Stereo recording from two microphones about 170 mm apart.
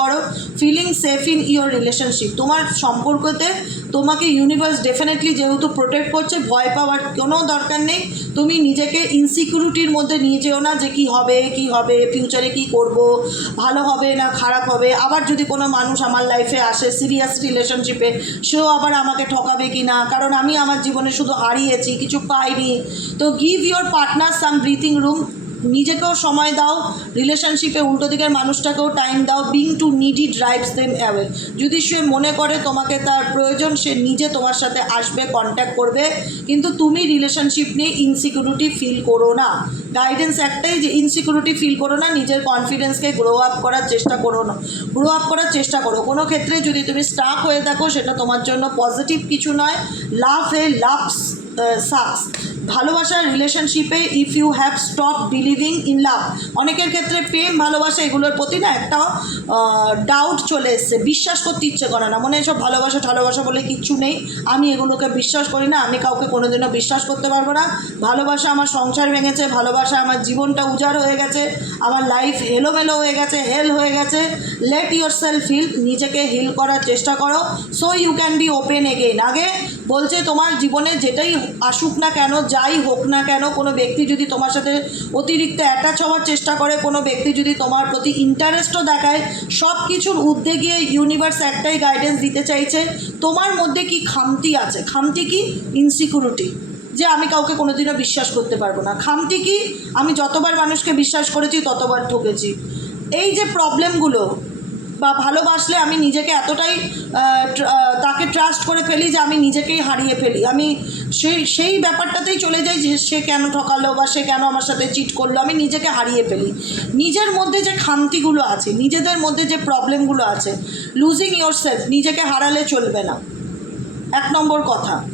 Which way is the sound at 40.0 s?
35° right (ahead or behind).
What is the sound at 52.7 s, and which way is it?
A man's voice, 30° right (ahead or behind).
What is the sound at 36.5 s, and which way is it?
A man's voice, 35° right (ahead or behind).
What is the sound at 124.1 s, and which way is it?
A woman's voice, 35° right (ahead or behind).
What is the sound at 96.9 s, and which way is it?
A man's voice, 35° right (ahead or behind).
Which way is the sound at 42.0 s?
35° right (ahead or behind).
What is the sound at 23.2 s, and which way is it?
A man's voice, 35° right (ahead or behind).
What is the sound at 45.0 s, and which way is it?
A man's voice, 35° right (ahead or behind).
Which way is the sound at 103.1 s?
35° right (ahead or behind).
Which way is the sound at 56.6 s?
35° right (ahead or behind).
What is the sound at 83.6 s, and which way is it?
A man's voice, 35° right (ahead or behind).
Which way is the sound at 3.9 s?
30° right (ahead or behind).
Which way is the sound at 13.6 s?
35° right (ahead or behind).